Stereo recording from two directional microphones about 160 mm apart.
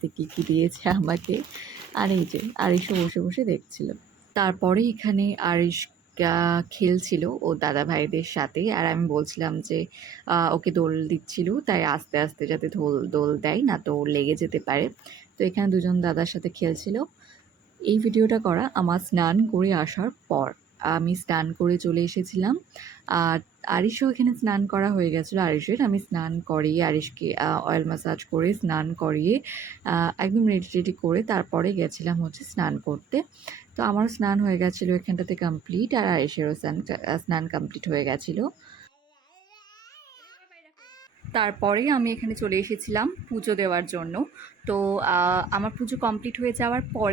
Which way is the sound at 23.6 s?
20° right (ahead or behind).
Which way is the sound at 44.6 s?
10° right (ahead or behind).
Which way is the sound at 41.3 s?
30° right (ahead or behind).